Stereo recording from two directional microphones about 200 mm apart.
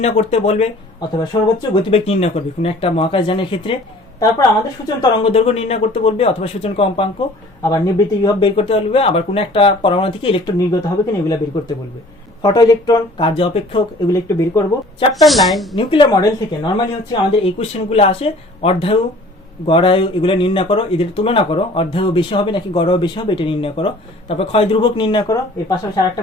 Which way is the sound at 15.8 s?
25° left (ahead or behind).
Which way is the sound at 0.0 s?
30° left (ahead or behind).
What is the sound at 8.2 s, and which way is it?
Speech, 25° left (ahead or behind).